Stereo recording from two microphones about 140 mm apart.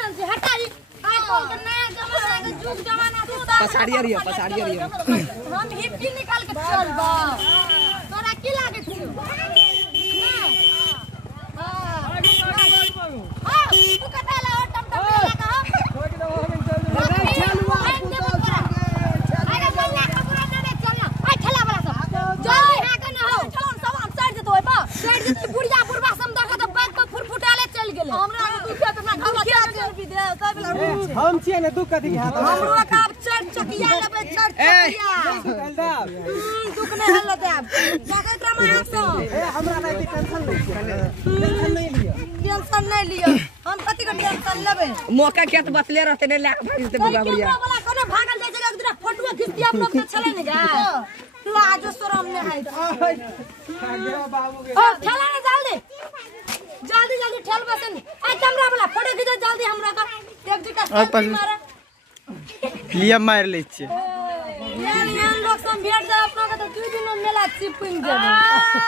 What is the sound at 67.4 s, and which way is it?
Speech, 10° right (ahead or behind).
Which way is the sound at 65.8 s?
15° right (ahead or behind).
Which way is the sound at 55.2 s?
50° right (ahead or behind).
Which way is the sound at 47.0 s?
45° right (ahead or behind).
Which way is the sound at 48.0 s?
25° right (ahead or behind).